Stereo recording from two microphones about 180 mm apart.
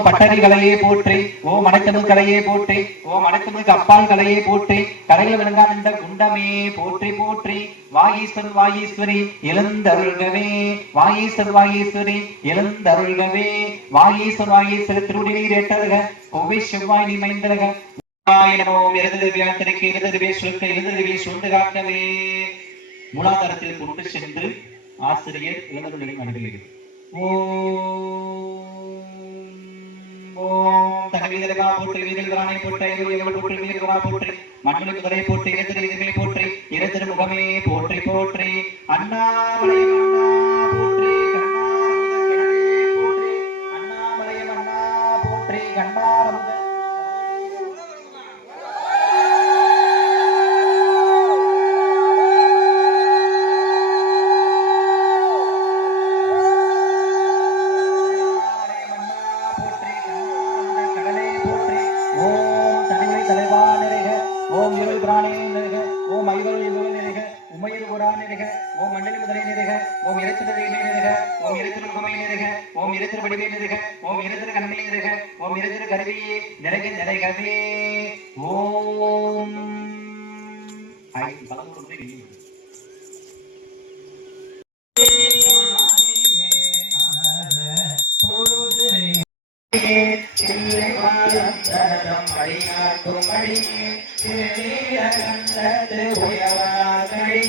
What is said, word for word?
பட்டரி கலையே போற்றி, ஓம் அடைத்தமிழ் கலையே போற்றி, ஓம் அடைத்தமிழுக்கு அப்பால் கலையே போற்றி, கடையில் விளங்கான் இந்த குண்டமே போற்றி போற்றி. வாகீஸ்வரன் வாகீஸ்வரி எழுந்தருள்கவே, வாகீஸ்வரன் வாகீஸ்வரி எழுந்தருள்கவே. வாகீஸ்வரன் வாகீஸ்வரி திருவுடியில் ஏற்றருக, ஒவ்வை செவ்வாய் நீ மைந்தருக. எழுதிருவியாத்திரைக்கு எழுதிருவேஸ்வருக்கு எழுதிருவே சொண்டு காக்கவே. மூலாதாரத்தில் கொண்டு சென்று ஆசிரியர் இளந்தருளின் அணுகிறது. ஓம் தகவீதரகா போற்றி, வீரர்களானை போற்றி, ஐவர்கள் போற்றி, வீரர்களா போற்றி, மண்ணுளி குதிரை போற்றி, இரத்திரு இதழ்களை போற்றி, இரத்திரு முகமே போற்றி போற்றி. அண்ணாமலை போற்றி, அண்ணாமலையம் அண்ணா போற்றி, கண்ணாரமுத உயர்வாகி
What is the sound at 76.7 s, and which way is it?
Mantra, 60° left (ahead or behind).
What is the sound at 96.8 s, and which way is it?
Mantra, 75° left (ahead or behind).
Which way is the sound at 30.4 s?
55° left (ahead or behind).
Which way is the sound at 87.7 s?
45° right (ahead or behind).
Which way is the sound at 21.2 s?
45° left (ahead or behind).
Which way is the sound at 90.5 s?
70° left (ahead or behind).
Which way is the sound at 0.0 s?
45° left (ahead or behind).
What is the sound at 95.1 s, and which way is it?
Music, 55° left (ahead or behind).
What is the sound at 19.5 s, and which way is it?
Mantra, 45° left (ahead or behind).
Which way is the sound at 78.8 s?
60° left (ahead or behind).